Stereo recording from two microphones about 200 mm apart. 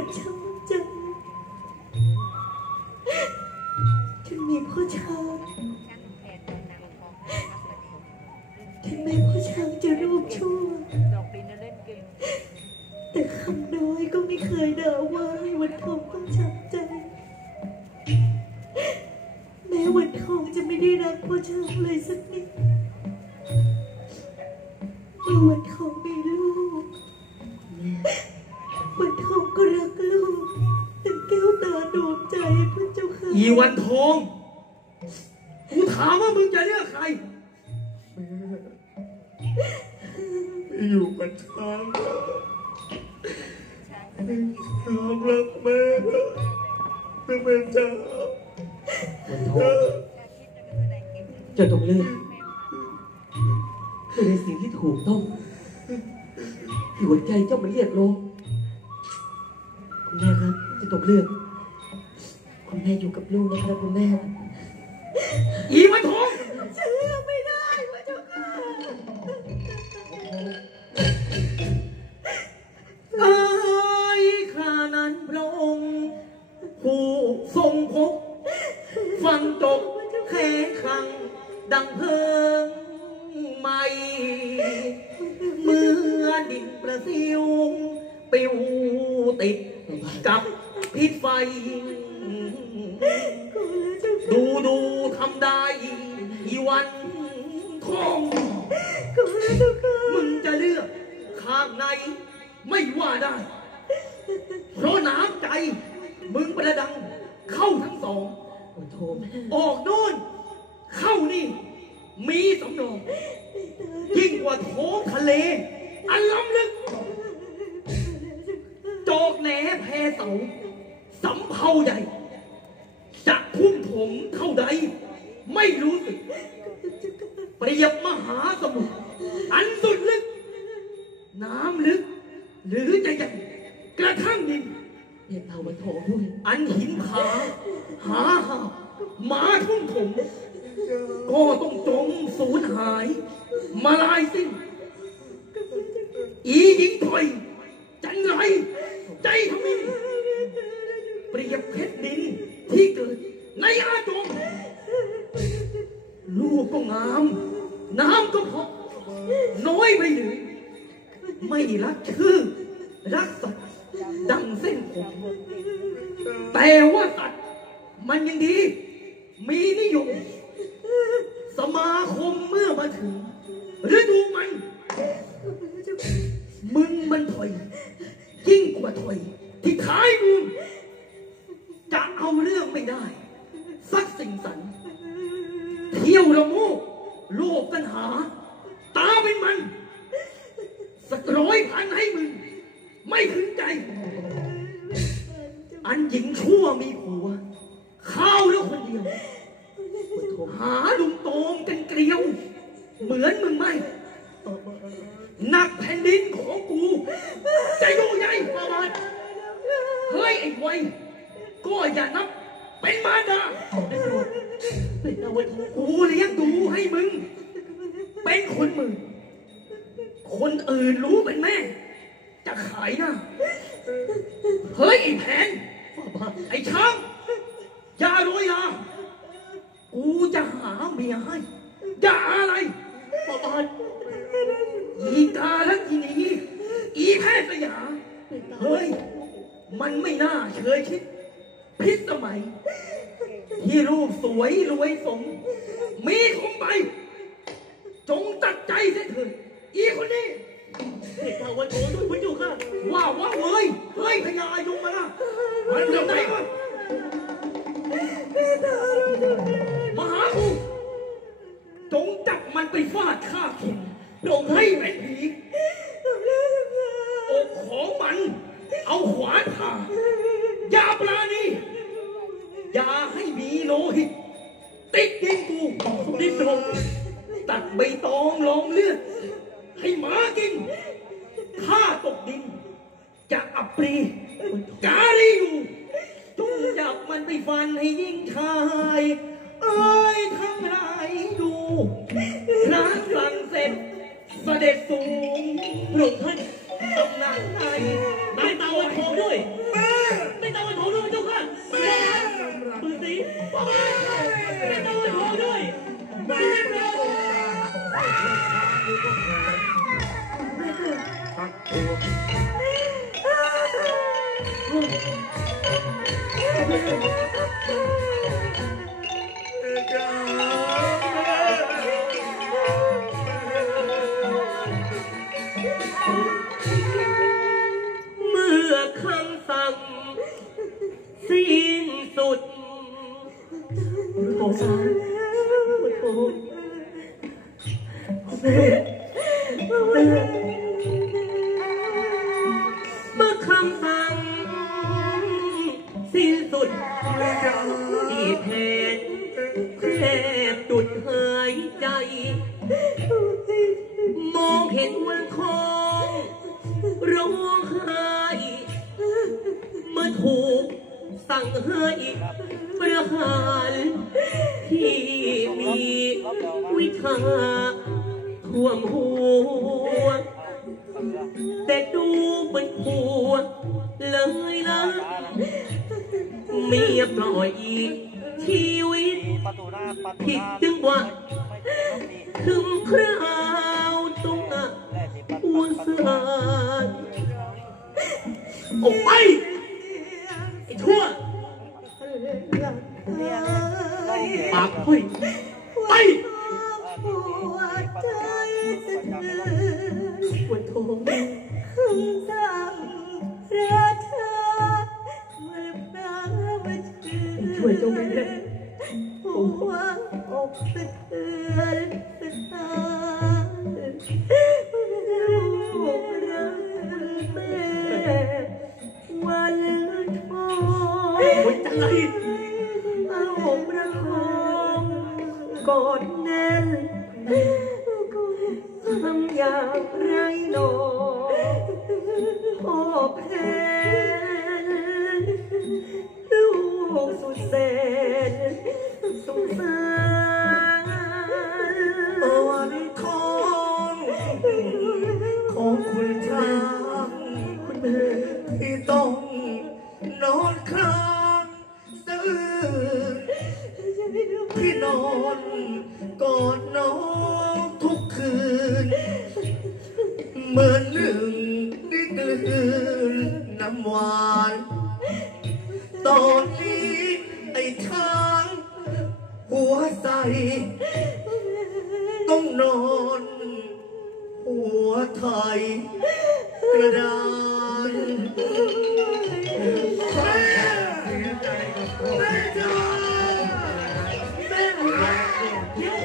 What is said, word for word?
ช้ำใจจนมีพ่อช้างถึงแม้พ่อช้างจะรูปชั่วแต่คำน้อยก็ไม่เคยด่าว่าให้วันทองต้องช้ำใจแม้วันทองจะไม่ได้รักพ่อช้างเลยสักนิดเมื่อวันทองมีลูกวันทองก็รักลูกแต่แก้วตาดวงใจพระเจ้าค่ะอีวันทองกูถามว่ามึงจะเลือกใครอยู่กับช้างช้างรักแม่เป็นแม่จ้าวันทองจะต้องเลือกในสิ่งที่ถูกต้องที่หัวใจเจ้ามันเรียกร้องคุณแม่ครับจะต้องเลือกคุณแม่อยู่กับลูกนะครับคุณแม่อีวันทองฉันเลือกไม่ได้พระเจ้าค่ะไอ้ข้านั้นพระองค์ผู้ทรงพบฟังจบแข็งขังดังเพลิงไหม้เมื่อดินประสิวปิวติดกับพิษไฟดูดูทำได้อีวันทองมึงจะเลือกข้างในไม่ว่าได้เพราะน้ำใจมึงประดังเข้าทั้งสองออกโน่นเข้านี่มีสำรองยิ่งกว่าท้องทะเลอันล้ำลึกจอกแหนแพเสาสำเภาใหญ่จะพุ่งถมเท่าใดไม่รู้สึกเปรียบมหาสมุทรอันสุดลึกน้ำลึกหรือจะใหญ่กระทั่งดินเปรียบเท่าวันทองด้วยอันหินผาหาหาหมาทุ่งถมก็ต้องจมสูญหายมาลายสิ้นอีหญิงถอยจันไรใจทมินเปรียบเพชรดินที่เกิดในอาจงลูกก็งามน้ำก็พอน้อยไปหรือไม่รักชื่อรักสัตว์ดังเส้นผมแต่ว่าสัตว์มันยังดีมีนิยมสมาคมเมื่อมาถึงฤดูมันมึงมันถอยยิ่งกว่าถอยที่ท้ายมึงจะเอาเรื่องไม่ได้สักสิ่งสันเที่ยวละโมกโลภกันหาตาเป็นมันสักร้อยพันให้มึงไม่ถึงใจอันหญิงชั่วมีผัวข้าวแล้วคนเดียวหาลุมโตมกันเกลียวเหมือนมึงไม่หนักแผ่นดินของกูใจโยใหญ่ประมาณเฮ้ยไอ้ไวก็อย่านับเป็นมารดาเป็นเอาไว้กูเลี้ยงดูให้มึงเป็นคนมึงคนอื่นรู้เป็นแม่จะขายหน้าเฮ้ยไอ้แผนไอ้ช้างอย่าโรยลากูจะหาเมียให้อย่าอะไรประมาณอีกาและอีนี้อีแพทย์สยาเฮ้ยมันไม่น่าเฉยชิดพิษสมัยที่รูปสวยรวยสมมีคงไป จงตัดใจเสียเถิดอีคนนี้เด็กข่าววันโอนด้วยพระเจ้าค่ะว่าว่าเฮ้ยเฮ้ยพญาอายุมาละมันเรื่องไหนวะมหาภูจงจับมันไปฟาดฆ่าเข็นลงให้เป็นผีอกของมันเอาขวานผ่าอย่าปลานี่อย่าให้มีโลหิตติดดินกูดินตรงตัดใบตองลองเลือดให้หมากินข้าตกดินจะอับปรีกาลีอยู่จงจับมันไปฟันให้ยิ่งชายเอ้ยทั้งหลายดูพระสั่งเสร็จเสด็จสูงพระองค์ท่านตำนานไทยได้ตาวันทองด้วยได้ตาวันทองด้วยพระเจ้าค่ะปืนตีได้ตาวันทองด้วยเมื่อคำสั่งสิ้นสุดโอ้สาโอ้แม่แม่เมื่อคำสั่งสิ้นสุดที่แทนแทบจุดหายใจมองเห็นวันคองร้องไห้เมื่อถูกสั่งให้ประหารที่มีวิชาท่วมหัวแต่ดูเป็นผัวเลยละเมียปล่อยอีกชีวิตผิดจึงว่าถึงคราวต้องอ้วนสานออกไปไอ้ชั่วปากค่อยไปปวดท้องคำสั่งราชาเมื่อพระมาช่วยเจ้าแม่หัวอกสะเทือนสะท้านลูกรักแม่วันทองใจเอาประคองกอดแน่นทำอย่างไรหนอพ่อแพ้ลูกสุดแสนสงสารวันทองของคุณช้างคุณแม่ที่ต้องนอนค้างซื่อพี่นอนกอดน้องทุกคืนเหมือนหนึ่งได้ตื่นน้ำหวานตอนนี้ไอ้ช้างหัวใสต้องนอนหัวไทยกระดานแม่แม่จ๋า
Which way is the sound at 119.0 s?
20° left (ahead or behind).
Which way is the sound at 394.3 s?
20° left (ahead or behind).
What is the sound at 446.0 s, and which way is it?
Music, 10° left (ahead or behind).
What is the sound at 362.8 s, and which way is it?
Music, 10° left (ahead or behind).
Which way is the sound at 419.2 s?
10° left (ahead or behind).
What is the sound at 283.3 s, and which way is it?
Speech, 30° left (ahead or behind).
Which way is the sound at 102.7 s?
20° left (ahead or behind).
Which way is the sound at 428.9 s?
10° left (ahead or behind).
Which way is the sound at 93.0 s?
20° left (ahead or behind).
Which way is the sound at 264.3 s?
30° left (ahead or behind).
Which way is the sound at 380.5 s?
10° left (ahead or behind).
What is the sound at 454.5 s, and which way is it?
Music, 25° left (ahead or behind).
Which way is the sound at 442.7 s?
10° left (ahead or behind).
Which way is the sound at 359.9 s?
10° left (ahead or behind).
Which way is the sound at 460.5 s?
25° left (ahead or behind).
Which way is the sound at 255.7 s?
20° left (ahead or behind).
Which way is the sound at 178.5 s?
20° left (ahead or behind).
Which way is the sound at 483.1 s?
25° left (ahead or behind).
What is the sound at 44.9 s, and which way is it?
Music, 20° left (ahead or behind).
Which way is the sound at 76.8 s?
20° left (ahead or behind).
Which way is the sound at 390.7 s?
15° left (ahead or behind).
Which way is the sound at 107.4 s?
20° left (ahead or behind).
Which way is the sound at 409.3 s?
15° left (ahead or behind).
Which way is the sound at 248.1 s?
20° left (ahead or behind).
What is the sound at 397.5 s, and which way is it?
Music, 20° left (ahead or behind).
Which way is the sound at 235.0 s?
20° left (ahead or behind).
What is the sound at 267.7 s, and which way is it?
Music, 30° left (ahead or behind).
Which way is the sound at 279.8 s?
30° left (ahead or behind).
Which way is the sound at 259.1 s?
20° left (ahead or behind).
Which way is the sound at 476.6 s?
25° left (ahead or behind).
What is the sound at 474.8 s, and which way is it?
Mantra, 25° left (ahead or behind).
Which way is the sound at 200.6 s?
20° left (ahead or behind).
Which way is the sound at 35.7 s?
20° left (ahead or behind).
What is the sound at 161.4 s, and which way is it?
A woman's voice, 20° left (ahead or behind).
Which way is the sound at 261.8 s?
25° left (ahead or behind).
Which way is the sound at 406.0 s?
10° left (ahead or behind).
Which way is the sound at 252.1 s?
20° left (ahead or behind).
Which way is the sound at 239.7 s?
20° left (ahead or behind).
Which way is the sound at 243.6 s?
20° left (ahead or behind).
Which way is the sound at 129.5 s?
20° left (ahead or behind).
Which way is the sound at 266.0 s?
30° left (ahead or behind).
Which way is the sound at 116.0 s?
20° left (ahead or behind).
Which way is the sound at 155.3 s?
25° left (ahead or behind).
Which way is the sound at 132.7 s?
20° left (ahead or behind).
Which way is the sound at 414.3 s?
10° left (ahead or behind).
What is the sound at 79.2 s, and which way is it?
A capella, 20° left (ahead or behind).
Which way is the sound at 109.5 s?
20° left (ahead or behind).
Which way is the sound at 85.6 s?
20° left (ahead or behind).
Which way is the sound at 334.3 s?
10° left (ahead or behind).